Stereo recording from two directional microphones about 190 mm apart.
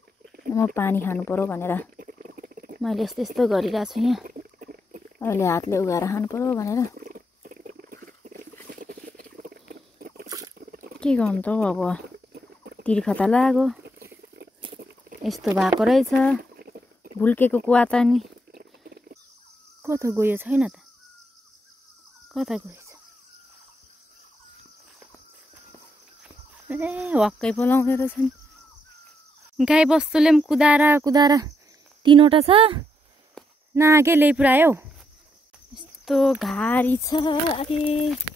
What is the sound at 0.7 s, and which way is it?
Speech, 10° left (ahead or behind).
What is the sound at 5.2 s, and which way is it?
Speech, 15° left (ahead or behind).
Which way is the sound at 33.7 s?
15° right (ahead or behind).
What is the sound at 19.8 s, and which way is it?
Speech, 15° right (ahead or behind).